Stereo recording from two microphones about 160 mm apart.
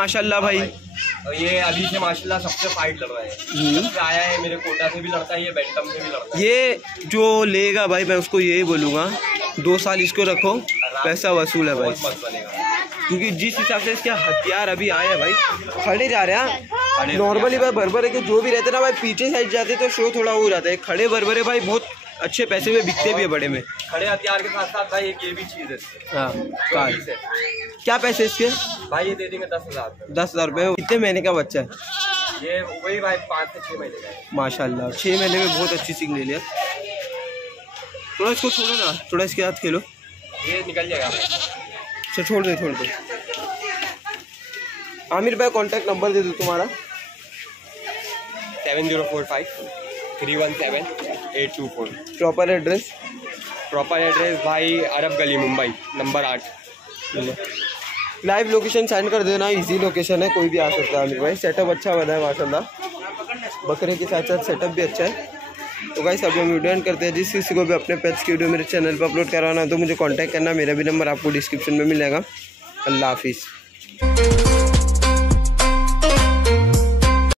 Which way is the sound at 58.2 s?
10° right (ahead or behind).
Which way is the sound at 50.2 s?
55° right (ahead or behind).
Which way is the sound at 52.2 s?
Centre (ahead or behind).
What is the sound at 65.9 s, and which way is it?
A child's voice, 5° right (ahead or behind).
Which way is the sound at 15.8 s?
15° right (ahead or behind).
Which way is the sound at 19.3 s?
10° right (ahead or behind).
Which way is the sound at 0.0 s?
5° right (ahead or behind).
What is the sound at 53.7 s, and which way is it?
Speech, 45° right (ahead or behind).